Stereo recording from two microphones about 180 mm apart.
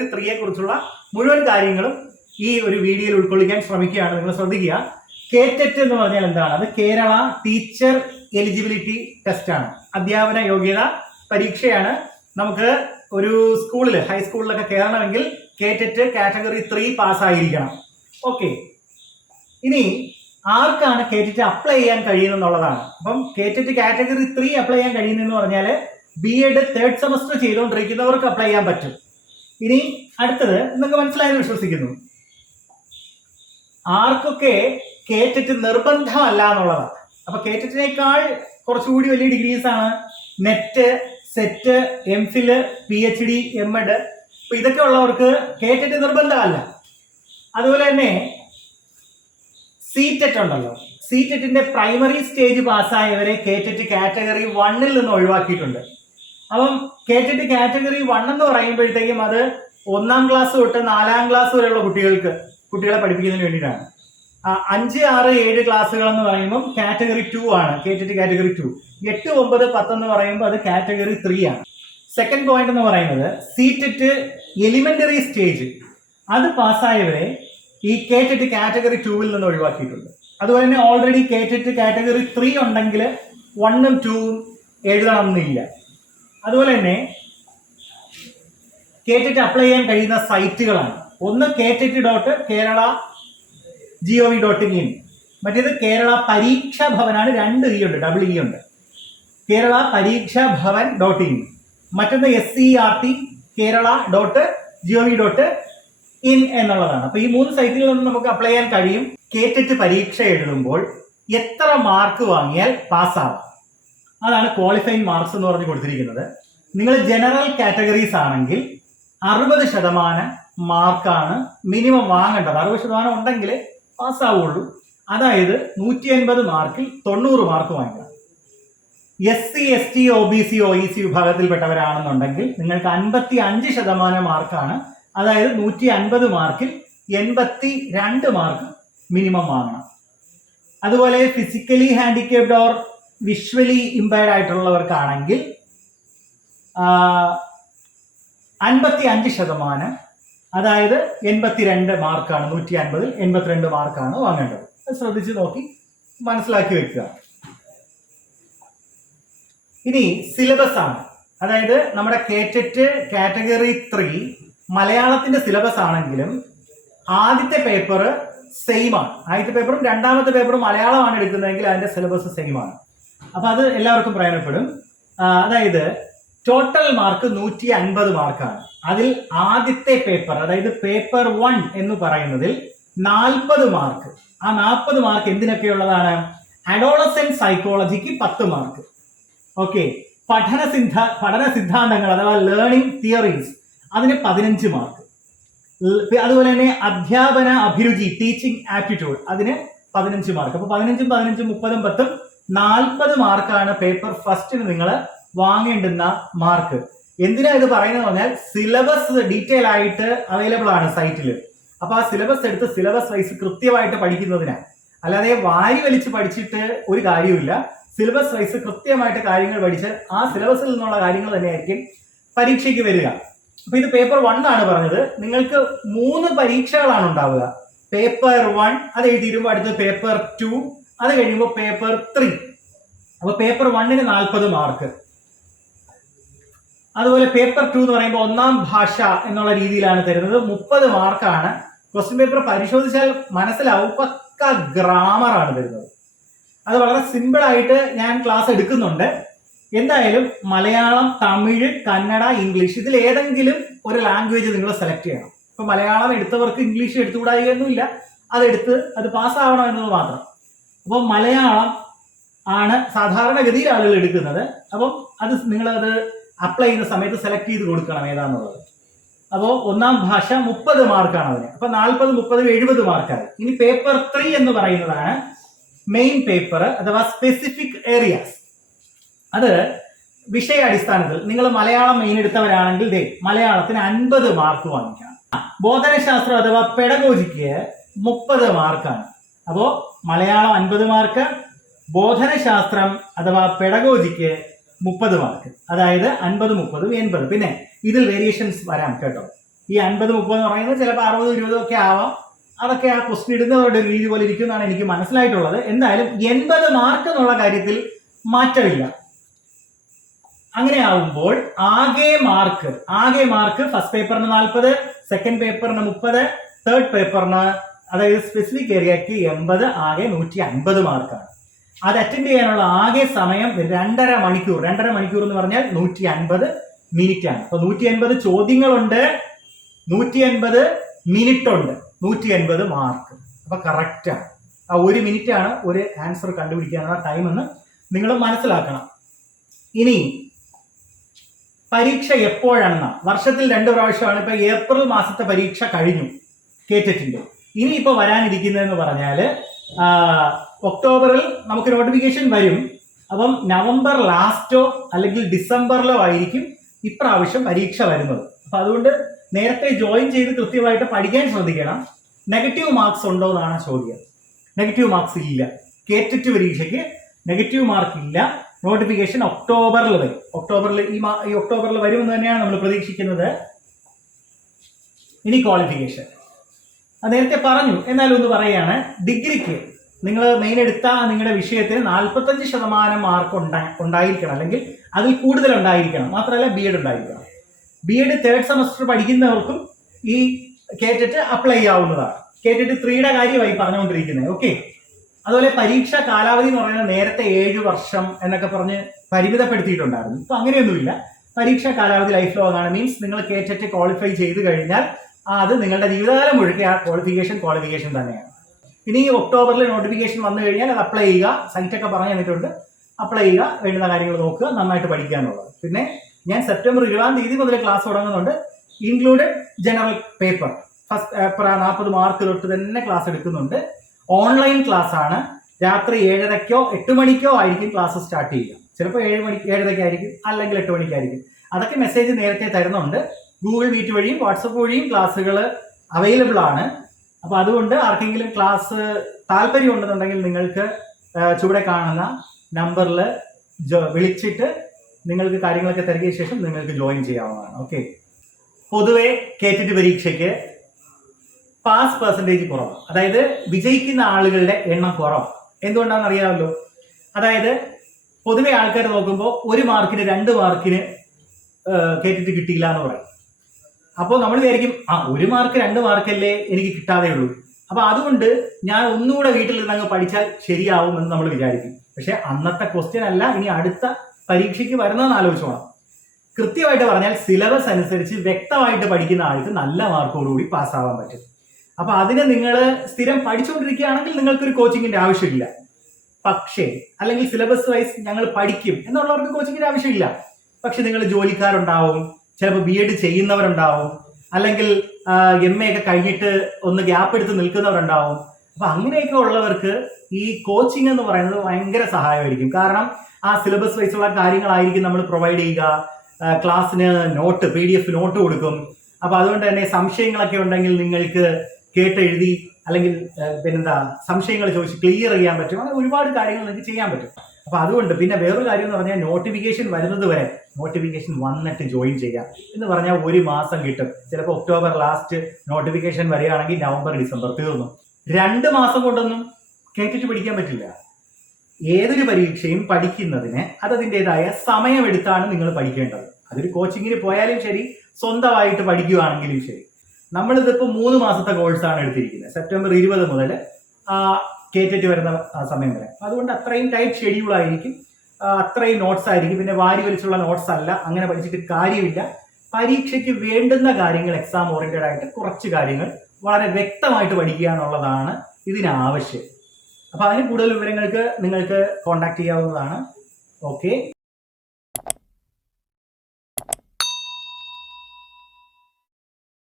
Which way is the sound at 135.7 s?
15° right (ahead or behind).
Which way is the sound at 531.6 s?
15° right (ahead or behind).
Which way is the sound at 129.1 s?
15° right (ahead or behind).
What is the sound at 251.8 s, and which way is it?
A man's voice, 20° right (ahead or behind).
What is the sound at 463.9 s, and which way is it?
A man's voice, 10° right (ahead or behind).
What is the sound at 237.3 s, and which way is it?
A man's voice, 15° right (ahead or behind).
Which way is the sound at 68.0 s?
15° right (ahead or behind).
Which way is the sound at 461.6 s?
15° right (ahead or behind).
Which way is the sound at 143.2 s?
15° right (ahead or behind).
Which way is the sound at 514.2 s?
15° right (ahead or behind).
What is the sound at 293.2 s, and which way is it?
Speech, 15° right (ahead or behind).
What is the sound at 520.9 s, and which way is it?
Speech, 10° right (ahead or behind).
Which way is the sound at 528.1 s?
15° right (ahead or behind).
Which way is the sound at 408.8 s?
20° right (ahead or behind).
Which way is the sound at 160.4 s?
25° right (ahead or behind).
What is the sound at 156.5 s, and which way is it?
Speech, 20° right (ahead or behind).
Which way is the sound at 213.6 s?
15° right (ahead or behind).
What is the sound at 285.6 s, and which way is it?
Speech, 15° right (ahead or behind).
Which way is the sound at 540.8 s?
10° right (ahead or behind).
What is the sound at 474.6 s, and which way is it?
Speech, 15° right (ahead or behind).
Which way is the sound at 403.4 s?
15° right (ahead or behind).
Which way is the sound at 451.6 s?
15° right (ahead or behind).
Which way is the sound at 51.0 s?
15° right (ahead or behind).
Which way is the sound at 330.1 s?
20° right (ahead or behind).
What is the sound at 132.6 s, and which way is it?
A man's voice, 15° right (ahead or behind).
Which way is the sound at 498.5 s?
10° right (ahead or behind).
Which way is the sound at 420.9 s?
20° right (ahead or behind).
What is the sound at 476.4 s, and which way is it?
Speech, 15° right (ahead or behind).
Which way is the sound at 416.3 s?
20° right (ahead or behind).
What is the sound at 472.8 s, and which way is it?
A man's voice, 15° right (ahead or behind).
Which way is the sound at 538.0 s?
15° right (ahead or behind).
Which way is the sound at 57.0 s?
10° right (ahead or behind).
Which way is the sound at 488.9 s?
15° right (ahead or behind).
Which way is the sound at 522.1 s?
15° right (ahead or behind).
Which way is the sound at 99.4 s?
20° right (ahead or behind).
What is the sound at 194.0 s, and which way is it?
Speech, 15° right (ahead or behind).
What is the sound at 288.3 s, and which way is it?
Speech, 20° right (ahead or behind).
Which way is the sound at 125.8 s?
10° right (ahead or behind).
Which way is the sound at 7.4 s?
15° right (ahead or behind).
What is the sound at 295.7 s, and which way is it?
Speech, 20° right (ahead or behind).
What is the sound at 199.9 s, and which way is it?
Speech, 15° right (ahead or behind).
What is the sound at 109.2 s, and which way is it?
Speech, 20° right (ahead or behind).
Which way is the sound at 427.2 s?
15° right (ahead or behind).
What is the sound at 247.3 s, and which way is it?
A man's voice, 15° right (ahead or behind).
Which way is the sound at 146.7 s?
15° right (ahead or behind).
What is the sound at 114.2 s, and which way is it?
Speech, 15° right (ahead or behind).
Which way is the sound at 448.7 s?
15° right (ahead or behind).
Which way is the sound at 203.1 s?
20° right (ahead or behind).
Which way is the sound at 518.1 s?
15° right (ahead or behind).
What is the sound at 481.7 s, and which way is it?
Speech, 15° right (ahead or behind).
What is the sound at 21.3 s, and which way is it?
Speech, 20° right (ahead or behind).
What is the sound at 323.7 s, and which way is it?
A man's voice, 20° right (ahead or behind).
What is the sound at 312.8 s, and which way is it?
A man's voice, 20° right (ahead or behind).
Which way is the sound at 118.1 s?
15° right (ahead or behind).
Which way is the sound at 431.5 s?
15° right (ahead or behind).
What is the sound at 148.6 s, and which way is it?
Speech, 15° right (ahead or behind).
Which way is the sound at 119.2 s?
20° right (ahead or behind).